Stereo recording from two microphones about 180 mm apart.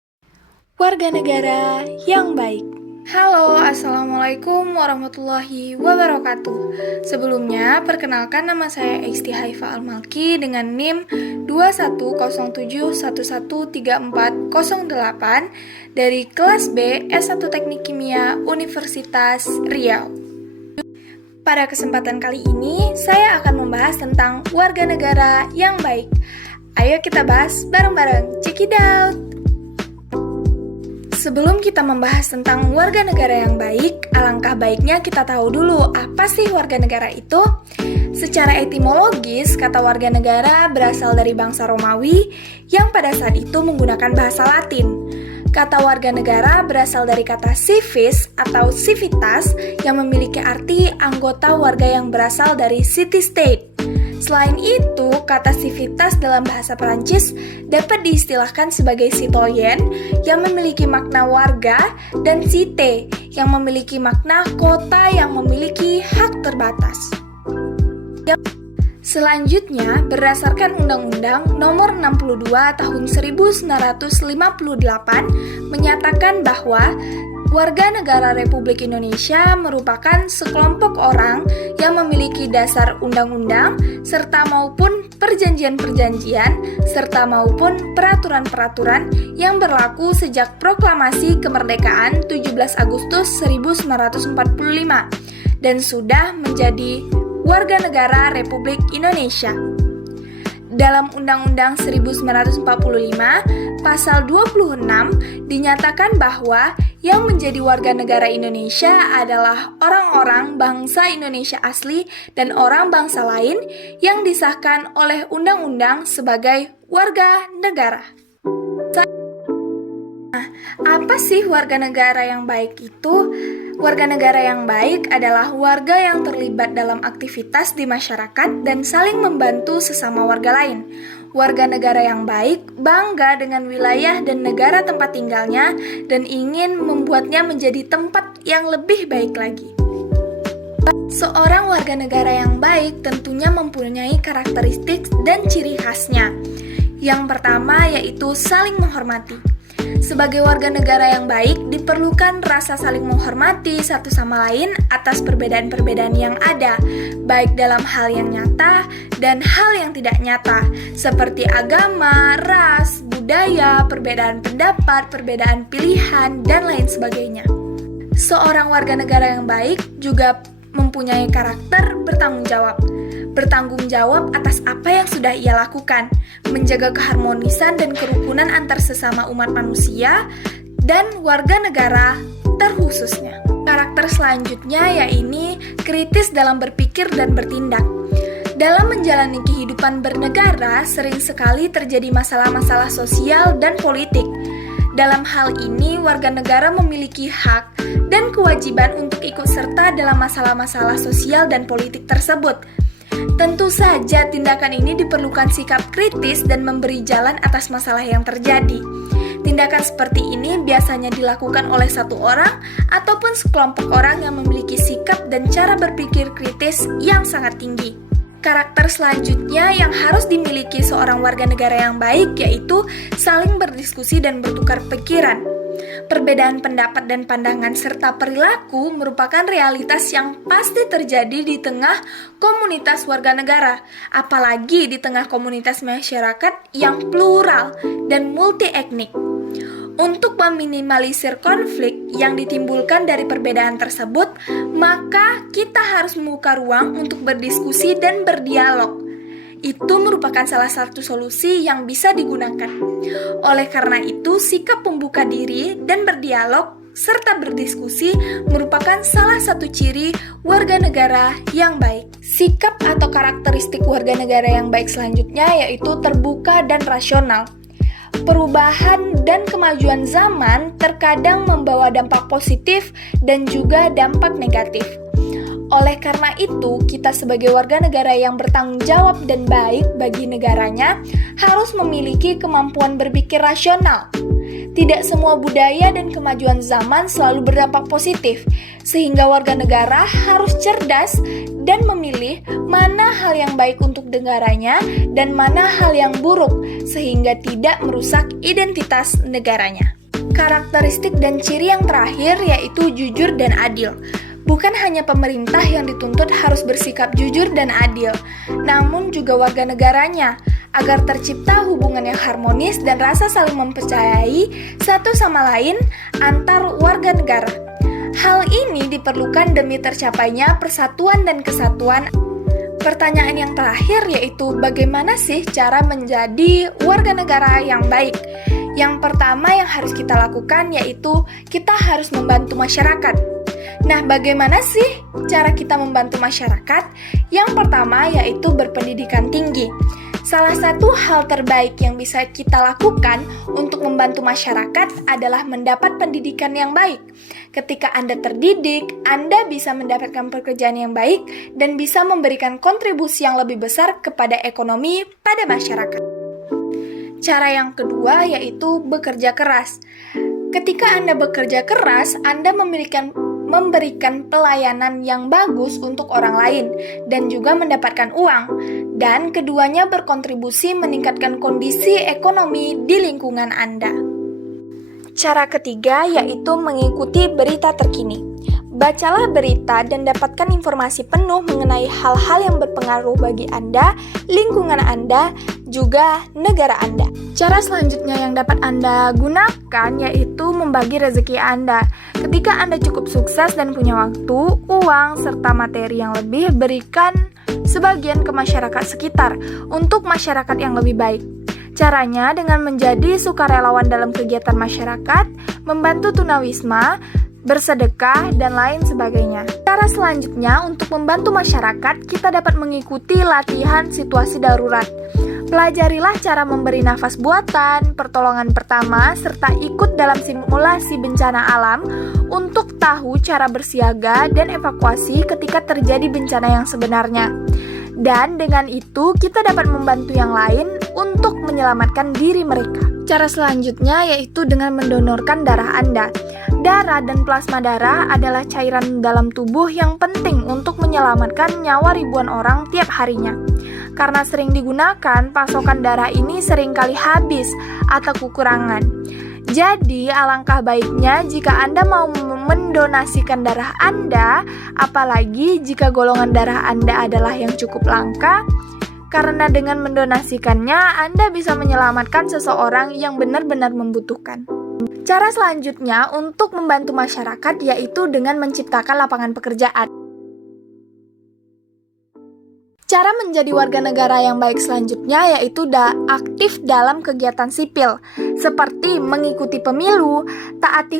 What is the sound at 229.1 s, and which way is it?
A woman's voice, 60° right (ahead or behind).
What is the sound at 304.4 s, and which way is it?
Speech, 50° right (ahead or behind).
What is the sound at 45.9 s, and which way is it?
Speech, 60° right (ahead or behind).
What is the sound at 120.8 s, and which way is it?
A woman's voice, 60° right (ahead or behind).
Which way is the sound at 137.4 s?
55° right (ahead or behind).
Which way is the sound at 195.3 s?
65° right (ahead or behind).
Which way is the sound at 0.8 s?
35° right (ahead or behind).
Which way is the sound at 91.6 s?
65° right (ahead or behind).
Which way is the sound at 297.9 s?
45° right (ahead or behind).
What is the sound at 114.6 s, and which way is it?
A woman's voice, 60° right (ahead or behind).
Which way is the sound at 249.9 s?
60° right (ahead or behind).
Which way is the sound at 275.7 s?
45° right (ahead or behind).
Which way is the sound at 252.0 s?
65° right (ahead or behind).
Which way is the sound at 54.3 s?
55° right (ahead or behind).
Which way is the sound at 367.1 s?
50° right (ahead or behind).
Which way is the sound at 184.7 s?
65° right (ahead or behind).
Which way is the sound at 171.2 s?
65° right (ahead or behind).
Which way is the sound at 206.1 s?
65° right (ahead or behind).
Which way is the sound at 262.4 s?
45° right (ahead or behind).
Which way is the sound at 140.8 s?
60° right (ahead or behind).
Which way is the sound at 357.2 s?
55° right (ahead or behind).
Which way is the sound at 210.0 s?
65° right (ahead or behind).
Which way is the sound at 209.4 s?
65° right (ahead or behind).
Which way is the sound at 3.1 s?
60° right (ahead or behind).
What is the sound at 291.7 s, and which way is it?
A child's voice, 45° right (ahead or behind).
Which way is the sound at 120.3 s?
60° right (ahead or behind).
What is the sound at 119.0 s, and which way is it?
Music, 60° right (ahead or behind).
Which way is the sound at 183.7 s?
65° right (ahead or behind).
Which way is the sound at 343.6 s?
45° right (ahead or behind).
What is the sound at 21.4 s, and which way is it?
A woman's voice, 50° right (ahead or behind).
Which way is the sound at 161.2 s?
65° right (ahead or behind).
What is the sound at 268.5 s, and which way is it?
A woman's voice, 45° right (ahead or behind).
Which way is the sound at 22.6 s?
55° right (ahead or behind).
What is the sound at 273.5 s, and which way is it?
A woman's voice, 45° right (ahead or behind).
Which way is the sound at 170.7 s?
60° right (ahead or behind).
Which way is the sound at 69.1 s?
60° right (ahead or behind).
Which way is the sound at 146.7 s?
60° right (ahead or behind).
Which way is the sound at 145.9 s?
65° right (ahead or behind).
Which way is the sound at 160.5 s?
65° right (ahead or behind).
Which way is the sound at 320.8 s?
50° right (ahead or behind).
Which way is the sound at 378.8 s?
15° right (ahead or behind).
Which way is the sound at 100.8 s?
60° right (ahead or behind).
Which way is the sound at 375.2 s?
10° right (ahead or behind).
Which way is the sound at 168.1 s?
60° right (ahead or behind).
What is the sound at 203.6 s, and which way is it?
Speech, 60° right (ahead or behind).